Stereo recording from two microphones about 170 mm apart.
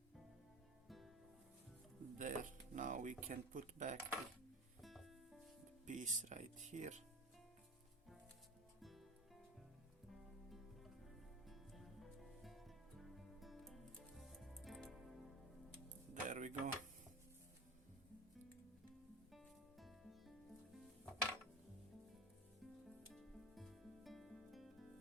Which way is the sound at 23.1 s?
Centre (ahead or behind).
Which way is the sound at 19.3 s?
Centre (ahead or behind).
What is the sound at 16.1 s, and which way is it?
Music, 45° right (ahead or behind).